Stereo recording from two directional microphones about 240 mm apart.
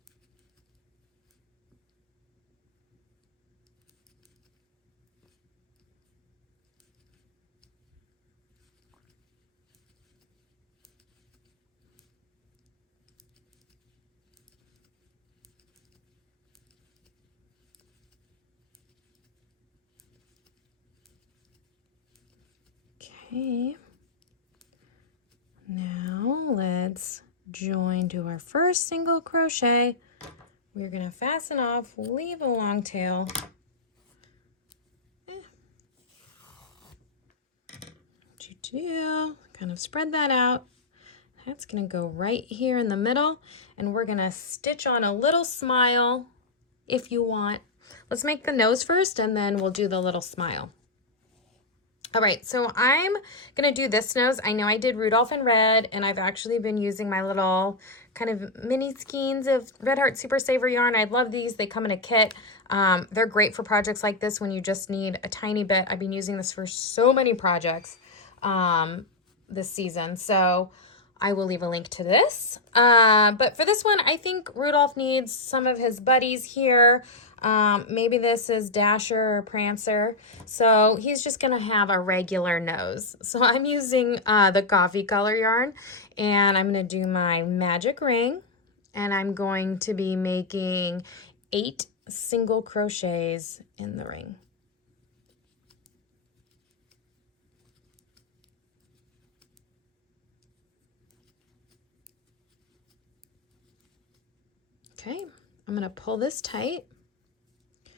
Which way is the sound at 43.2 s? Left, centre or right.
Left.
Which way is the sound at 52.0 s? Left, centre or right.
Left.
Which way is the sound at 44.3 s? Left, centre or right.
Left.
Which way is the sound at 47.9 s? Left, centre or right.
Centre.